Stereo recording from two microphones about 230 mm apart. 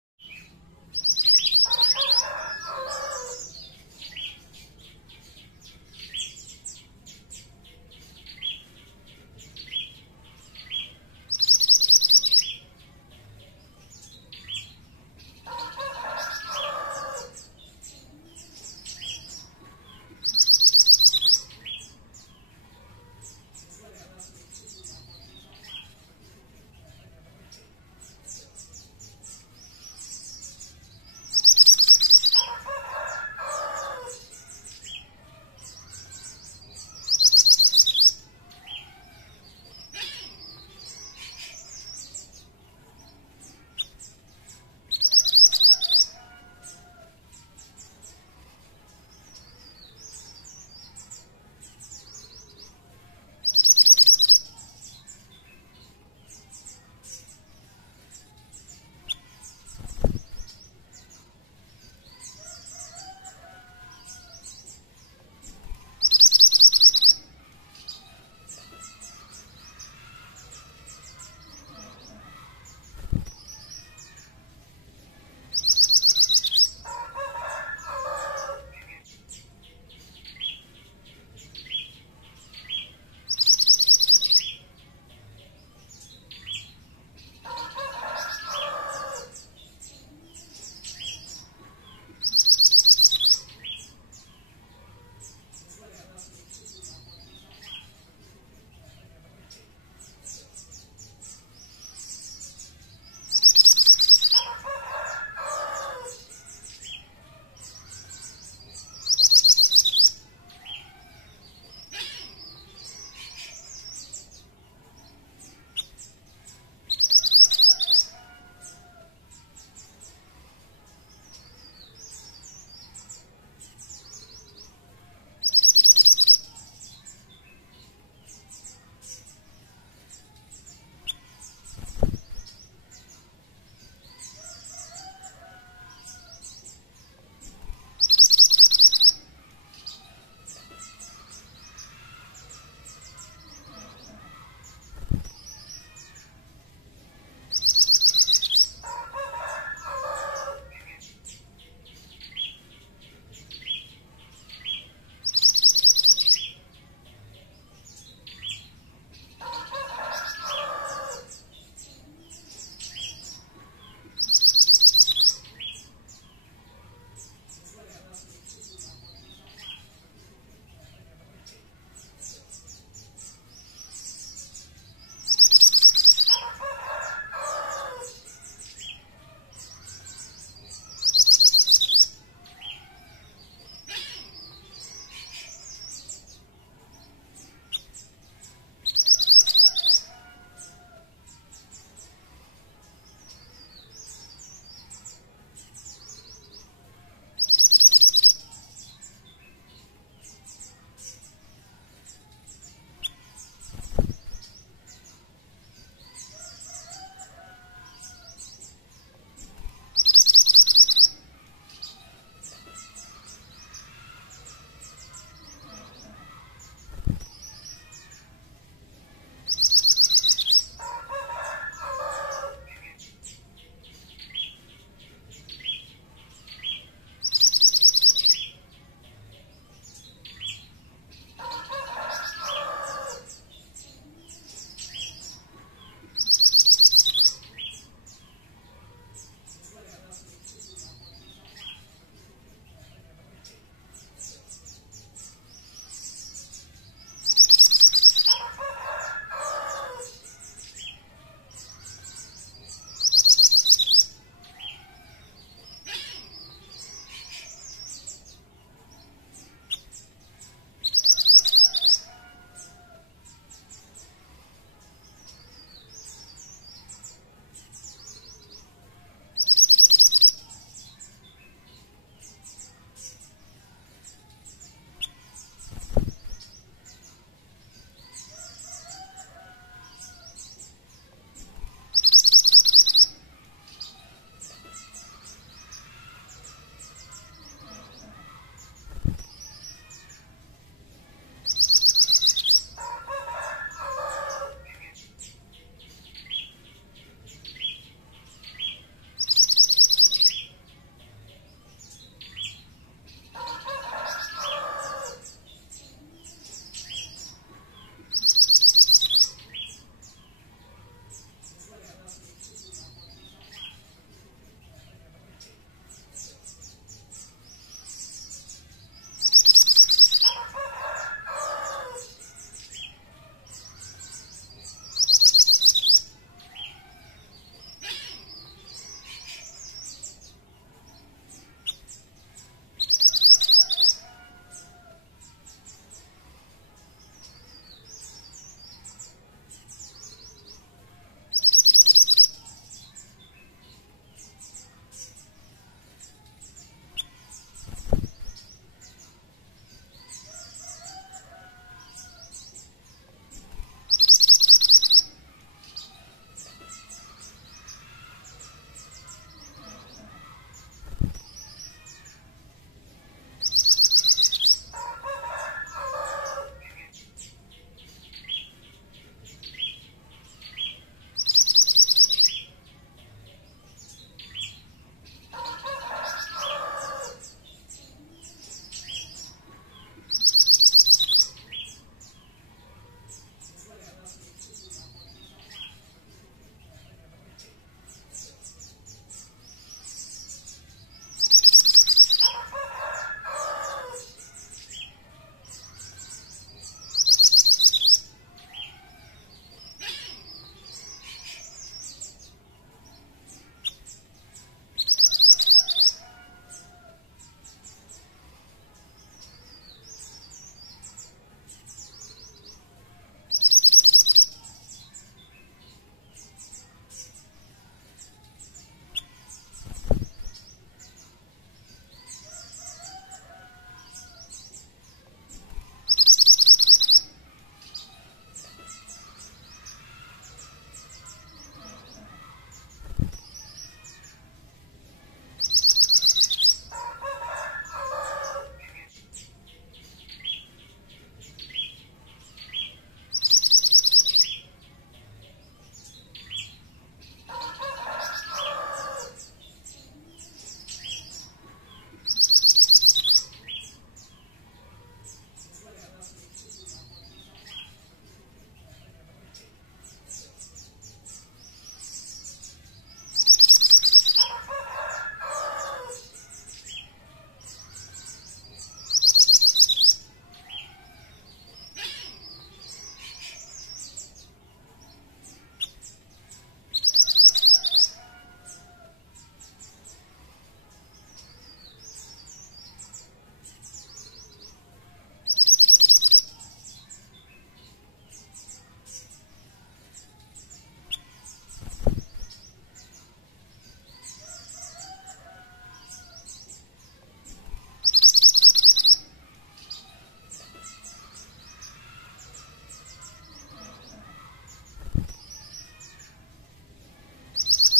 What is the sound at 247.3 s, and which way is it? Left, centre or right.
Chirp, centre.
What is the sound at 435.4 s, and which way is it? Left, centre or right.
Chirp, centre.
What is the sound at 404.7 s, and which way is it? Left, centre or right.
Chirp, centre.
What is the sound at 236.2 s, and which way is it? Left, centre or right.
Bird, centre.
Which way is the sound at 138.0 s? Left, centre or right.
Centre.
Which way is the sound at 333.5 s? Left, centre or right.
Right.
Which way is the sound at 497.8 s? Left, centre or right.
Centre.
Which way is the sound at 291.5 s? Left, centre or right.
Centre.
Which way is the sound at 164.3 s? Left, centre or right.
Centre.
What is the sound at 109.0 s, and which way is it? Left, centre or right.
Chirp, centre.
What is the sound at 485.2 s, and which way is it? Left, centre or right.
Chirp, centre.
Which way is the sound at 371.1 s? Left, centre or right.
Centre.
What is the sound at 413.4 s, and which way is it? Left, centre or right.
Chirp, centre.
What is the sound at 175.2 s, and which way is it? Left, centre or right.
Chirp, centre.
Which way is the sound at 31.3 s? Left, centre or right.
Centre.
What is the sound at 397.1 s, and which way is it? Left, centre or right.
Chirp, centre.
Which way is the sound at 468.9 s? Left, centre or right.
Centre.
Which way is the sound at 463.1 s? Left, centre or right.
Centre.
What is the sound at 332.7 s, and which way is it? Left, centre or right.
Chirp, centre.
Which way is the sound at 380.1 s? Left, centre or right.
Centre.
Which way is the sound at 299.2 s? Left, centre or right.
Centre.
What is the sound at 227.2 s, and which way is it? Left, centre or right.
Chirp, centre.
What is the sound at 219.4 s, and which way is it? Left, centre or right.
Chirp, centre.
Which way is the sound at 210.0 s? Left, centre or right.
Centre.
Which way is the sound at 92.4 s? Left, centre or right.
Centre.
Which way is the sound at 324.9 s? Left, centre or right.
Centre.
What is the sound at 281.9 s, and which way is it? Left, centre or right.
Chirp, centre.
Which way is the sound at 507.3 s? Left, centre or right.
Centre.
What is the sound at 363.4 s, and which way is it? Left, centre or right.
Chirp, centre.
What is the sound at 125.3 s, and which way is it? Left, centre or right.
Chirp, centre.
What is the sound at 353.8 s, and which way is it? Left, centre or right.
Chirp, centre.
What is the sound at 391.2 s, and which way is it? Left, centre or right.
Chirp, centre.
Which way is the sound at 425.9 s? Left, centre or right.
Centre.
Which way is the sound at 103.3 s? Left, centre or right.
Centre.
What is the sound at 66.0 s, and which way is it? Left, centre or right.
Chirp, centre.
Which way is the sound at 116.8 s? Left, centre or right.
Centre.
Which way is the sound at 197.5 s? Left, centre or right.
Centre.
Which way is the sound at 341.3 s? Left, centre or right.
Centre.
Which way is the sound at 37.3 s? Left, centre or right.
Centre.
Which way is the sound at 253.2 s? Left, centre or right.
Centre.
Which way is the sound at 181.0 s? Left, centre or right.
Centre.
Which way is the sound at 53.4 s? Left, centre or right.
Centre.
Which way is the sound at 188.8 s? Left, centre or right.
Centre.